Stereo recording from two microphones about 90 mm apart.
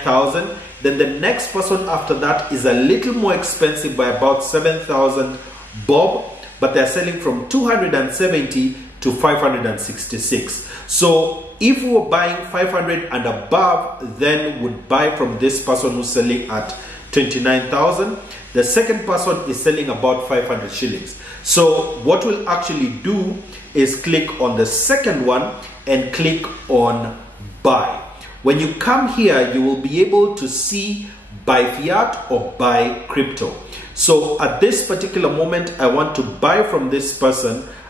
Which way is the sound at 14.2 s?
5° right (ahead or behind).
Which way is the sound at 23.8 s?
15° right (ahead or behind).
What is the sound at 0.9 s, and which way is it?
A man's voice, 15° right (ahead or behind).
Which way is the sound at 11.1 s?
15° right (ahead or behind).